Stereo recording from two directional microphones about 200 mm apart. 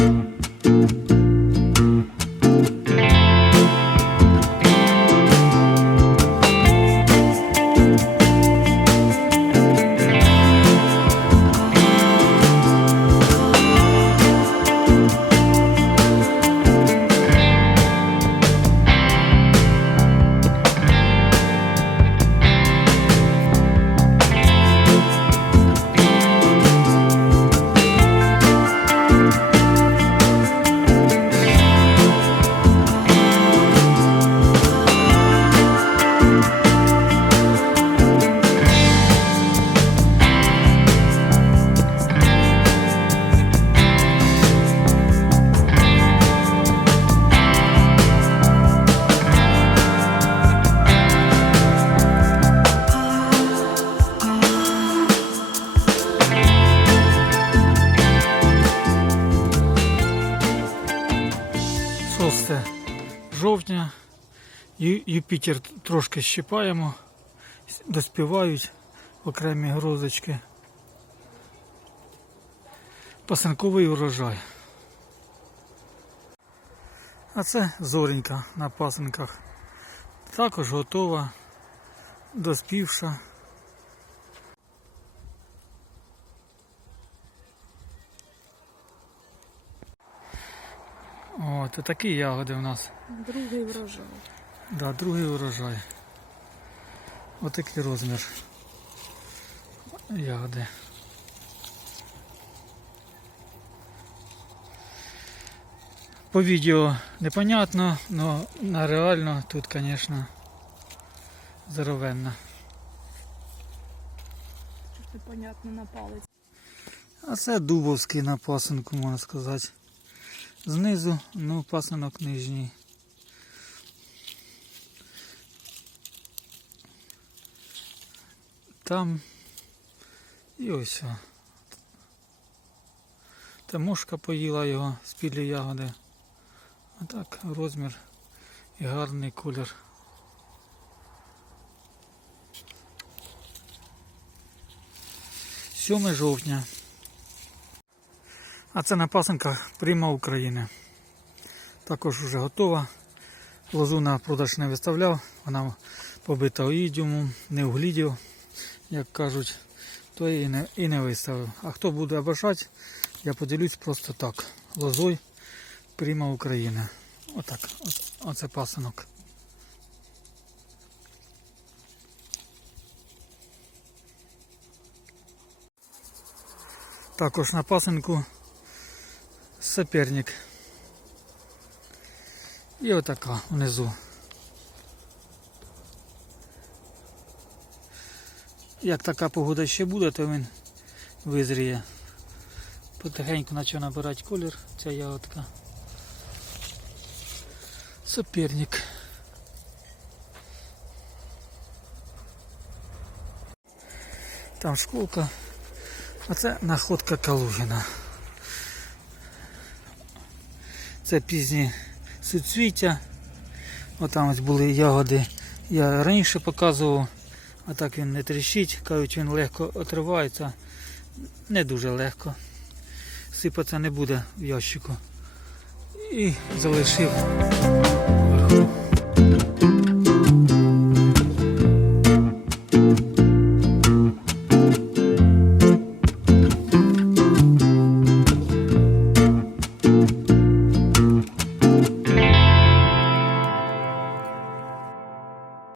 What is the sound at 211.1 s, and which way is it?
Speech, 5° left (ahead or behind).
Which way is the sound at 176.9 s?
15° left (ahead or behind).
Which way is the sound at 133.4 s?
10° left (ahead or behind).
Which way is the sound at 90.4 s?
5° left (ahead or behind).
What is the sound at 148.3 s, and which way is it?
Speech, 10° left (ahead or behind).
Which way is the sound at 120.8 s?
15° left (ahead or behind).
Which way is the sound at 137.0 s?
10° left (ahead or behind).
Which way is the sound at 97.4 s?
15° left (ahead or behind).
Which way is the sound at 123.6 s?
10° left (ahead or behind).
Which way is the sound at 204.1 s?
10° left (ahead or behind).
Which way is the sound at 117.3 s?
15° left (ahead or behind).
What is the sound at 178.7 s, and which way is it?
Writing, 10° left (ahead or behind).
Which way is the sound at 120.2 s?
15° left (ahead or behind).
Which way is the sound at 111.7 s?
5° left (ahead or behind).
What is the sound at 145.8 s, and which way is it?
Speech, 5° left (ahead or behind).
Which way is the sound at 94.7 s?
10° left (ahead or behind).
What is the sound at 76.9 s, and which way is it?
Speech, 15° left (ahead or behind).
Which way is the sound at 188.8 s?
10° left (ahead or behind).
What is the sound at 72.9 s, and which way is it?
Speech, 10° left (ahead or behind).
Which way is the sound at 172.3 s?
15° left (ahead or behind).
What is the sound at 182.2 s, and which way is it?
Speech, 15° left (ahead or behind).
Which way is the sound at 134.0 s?
10° left (ahead or behind).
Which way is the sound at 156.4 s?
10° left (ahead or behind).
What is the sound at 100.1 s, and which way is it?
Speech, 5° left (ahead or behind).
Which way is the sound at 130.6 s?
10° left (ahead or behind).